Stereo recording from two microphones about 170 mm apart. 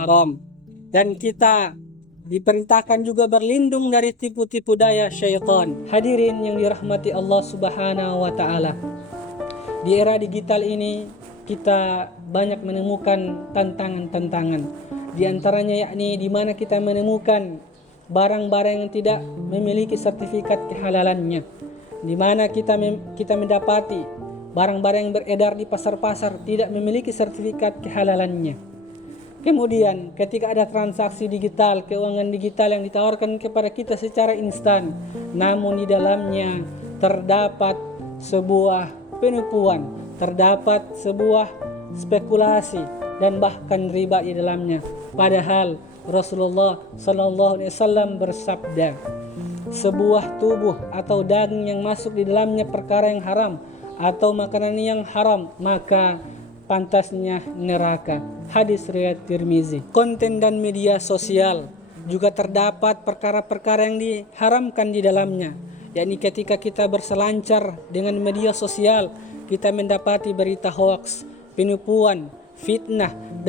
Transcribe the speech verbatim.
haram. Dan kita diperintahkan juga berlindung dari tipu-tipu daya syaitan. Hadirin yang dirahmati Allah Subhanahu wa taala. Di era digital ini kita banyak menemukan tantangan-tantangan. Di antaranya yakni di mana kita menemukan barang-barang yang tidak memiliki sertifikat kehalalannya. Di mana kita mem- kita mendapati barang-barang yang beredar di pasar-pasar tidak memiliki sertifikat kehalalannya. Kemudian ketika ada transaksi digital, keuangan digital yang ditawarkan kepada kita secara instan, namun di dalamnya terdapat sebuah penipuan, terdapat sebuah spekulasi dan bahkan riba di dalamnya. Padahal Rasulullah sallallahu alaihi wasallam bersabda, sebuah tubuh atau daging yang masuk di dalamnya perkara yang haram atau makanan yang haram, maka pantasnya neraka. Hadis riwayat Tirmizi. Konten dan media sosial juga terdapat perkara-perkara yang diharamkan di dalamnya, yakni ketika kita berselancar dengan media sosial, kita mendapati berita hoaks, penipuan, fitnah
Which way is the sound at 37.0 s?
40° left (ahead or behind).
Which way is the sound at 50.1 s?
40° left (ahead or behind).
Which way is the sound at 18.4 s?
40° left (ahead or behind).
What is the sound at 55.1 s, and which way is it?
Speech, 45° left (ahead or behind).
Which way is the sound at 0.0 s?
45° left (ahead or behind).